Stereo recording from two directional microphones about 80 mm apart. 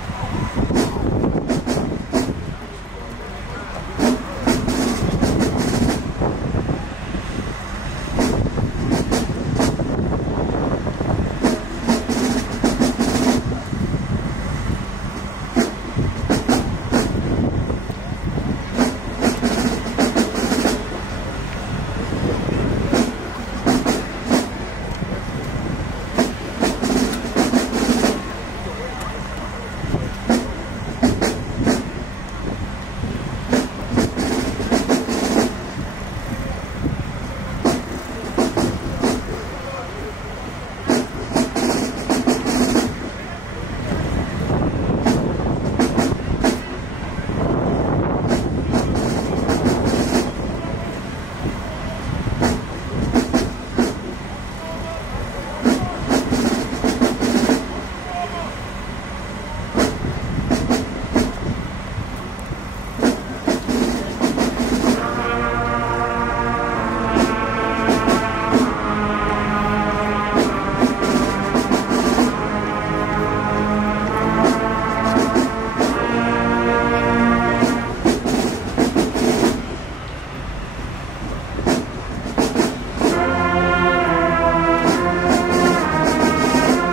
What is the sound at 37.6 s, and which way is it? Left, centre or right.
Vehicle, right.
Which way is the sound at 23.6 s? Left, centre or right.
Right.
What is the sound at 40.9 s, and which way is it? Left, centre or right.
Drum, right.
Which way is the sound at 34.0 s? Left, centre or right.
Right.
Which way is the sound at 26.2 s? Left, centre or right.
Right.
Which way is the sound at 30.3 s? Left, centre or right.
Right.